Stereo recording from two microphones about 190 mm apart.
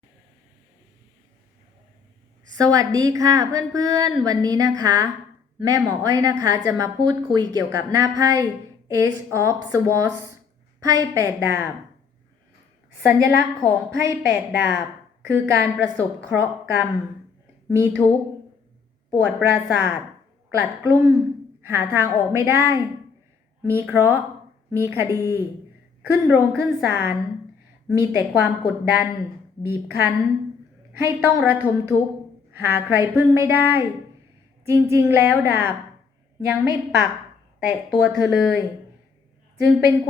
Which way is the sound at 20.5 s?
15° right (ahead or behind).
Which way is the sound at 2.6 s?
20° right (ahead or behind).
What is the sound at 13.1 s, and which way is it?
A woman's voice, 15° right (ahead or behind).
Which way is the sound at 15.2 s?
15° right (ahead or behind).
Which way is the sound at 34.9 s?
15° right (ahead or behind).